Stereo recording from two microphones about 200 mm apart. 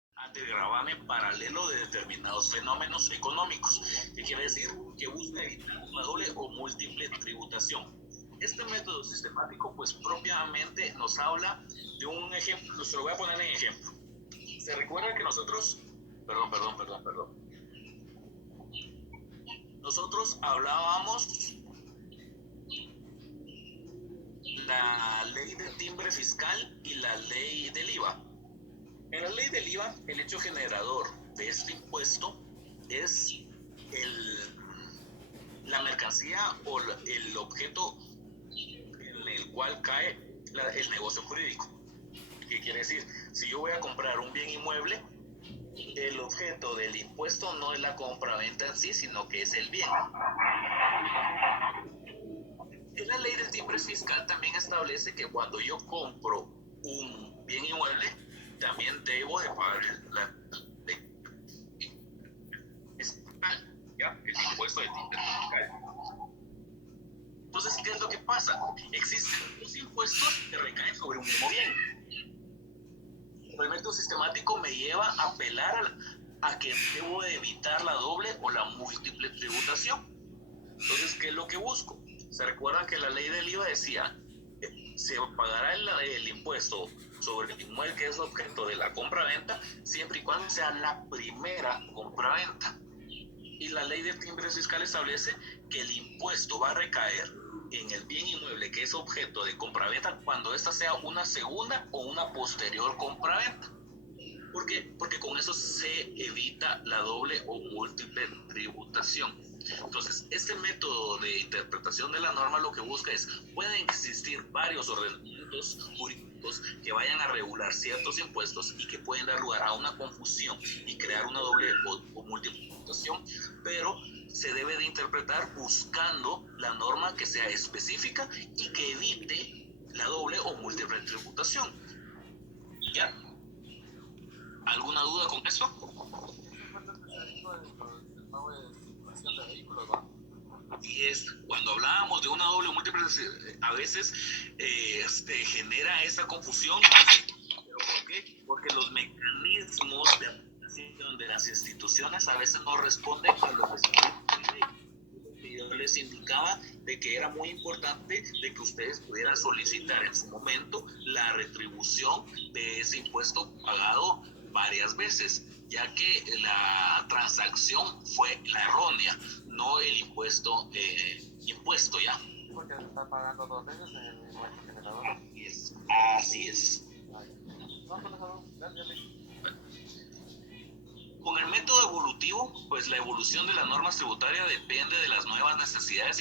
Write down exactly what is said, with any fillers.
de gravamen paralelo de determinados fenómenos económicos, que quiere decir que busca evitar una doble o múltiple tributación. Este método sistemático, pues propiamente nos habla de un ejemplo, se lo voy a poner en ejemplo. ¿Se recuerda que nosotros, perdón, perdón, perdón, perdón, nosotros hablábamos la ley del timbre fiscal y la ley del I V A? En la ley del I V A, el hecho generador de este impuesto es el, la mercancía o el objeto en el cual cae la, el negocio jurídico. ¿Qué quiere decir? Si yo voy a comprar un bien inmueble, el objeto del impuesto no es la compra-venta en sí, sino que es el bien. En la ley del timbre fiscal también establece que cuando yo compro un bien inmueble, también debo de pagar la ley fiscal, ¿ya? El impuesto de timbre fiscal. Entonces, ¿qué es lo que pasa? Existen dos impuestos que recaen sobre un mismo bien. El método sistemático me lleva a apelar a, a que debo de evitar la doble o la múltiple tributación. Entonces, ¿qué es lo que busco? ¿Se recuerdan que la ley del I V A decía que se pagará el, el impuesto sobre el inmueble que es objeto de la compra-venta siempre y cuando sea la primera compra-venta? Y la ley de timbre fiscal establece que el impuesto va a recaer en el bien inmueble que es objeto de compra-venta cuando esta sea una segunda o una posterior compra-venta. ¿Por qué? Porque con eso se evita la doble o múltiple tributación. Entonces, este método de interpretación de la norma lo que busca es, pueden existir varios ordenamientos jurídicos que vayan a regular ciertos impuestos y que pueden dar lugar a una confusión y crear una doble o, o múltiple tributación, pero se debe de interpretar buscando la norma que sea específica y que evite la doble o múltiple tributación. ¿Ya? ¿Alguna duda con esto? Y es, cuando hablábamos de una doble o múltiple, a veces eh, este, genera esa confusión. ¿Pero por qué? Porque los mecanismos de aplicación de las instituciones a veces no responden a lo que se yo les indicaba de que era muy importante de que ustedes pudieran solicitar en su momento la retribución de ese impuesto pagado varias veces, ya que la transacción fue la errónea, no el impuesto eh, impuesto ya. Porque se está pagando dos veces en el impuesto generador. Así es. Así es. Con el método evolutivo, pues la evolución de las normas tributarias depende de las nuevas necesidades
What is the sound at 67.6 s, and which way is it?
Speech, 45° right (ahead or behind).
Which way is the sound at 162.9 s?
45° right (ahead or behind).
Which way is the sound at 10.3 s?
25° right (ahead or behind).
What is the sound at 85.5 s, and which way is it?
Speech, 45° right (ahead or behind).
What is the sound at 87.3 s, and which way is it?
Speech, 40° right (ahead or behind).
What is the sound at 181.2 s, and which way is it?
Speech, 45° right (ahead or behind).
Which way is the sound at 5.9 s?
25° right (ahead or behind).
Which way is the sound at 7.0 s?
45° right (ahead or behind).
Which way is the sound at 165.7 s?
45° right (ahead or behind).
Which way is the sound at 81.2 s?
50° right (ahead or behind).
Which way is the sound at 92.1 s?
45° right (ahead or behind).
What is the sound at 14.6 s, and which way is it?
A man's voice, 35° right (ahead or behind).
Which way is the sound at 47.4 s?
25° right (ahead or behind).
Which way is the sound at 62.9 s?
45° right (ahead or behind).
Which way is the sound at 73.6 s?
45° right (ahead or behind).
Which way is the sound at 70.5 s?
45° right (ahead or behind).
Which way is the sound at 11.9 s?
40° right (ahead or behind).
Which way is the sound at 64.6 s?
45° right (ahead or behind).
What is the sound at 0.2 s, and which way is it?
Speech, 40° right (ahead or behind).